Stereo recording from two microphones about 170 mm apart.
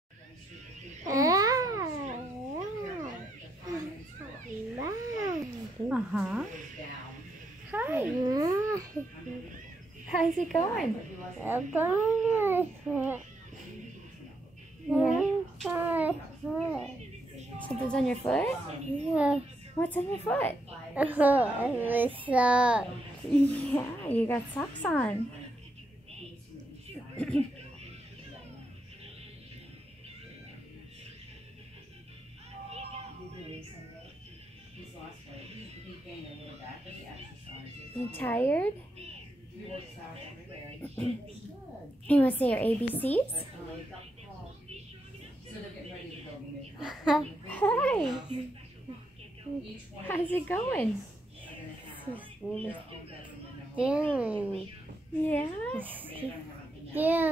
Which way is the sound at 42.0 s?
10° left (ahead or behind).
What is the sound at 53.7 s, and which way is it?
A child's voice, 5° right (ahead or behind).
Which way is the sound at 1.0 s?
20° right (ahead or behind).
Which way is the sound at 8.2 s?
20° right (ahead or behind).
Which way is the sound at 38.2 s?
10° left (ahead or behind).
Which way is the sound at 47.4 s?
10° left (ahead or behind).